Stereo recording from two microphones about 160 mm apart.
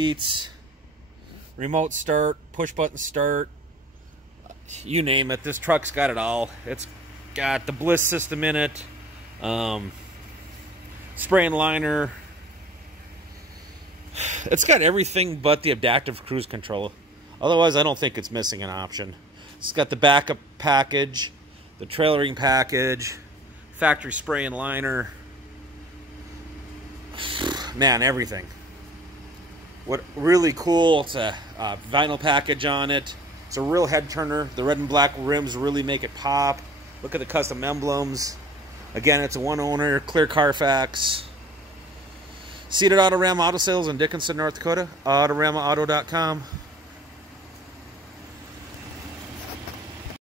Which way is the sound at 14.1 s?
45° right (ahead or behind).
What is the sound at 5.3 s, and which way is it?
Speech, 10° right (ahead or behind).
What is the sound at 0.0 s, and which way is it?
Speech, 30° right (ahead or behind).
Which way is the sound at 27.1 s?
30° right (ahead or behind).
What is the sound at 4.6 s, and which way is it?
Speech, 45° right (ahead or behind).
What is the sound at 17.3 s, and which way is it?
A man's voice, 30° right (ahead or behind).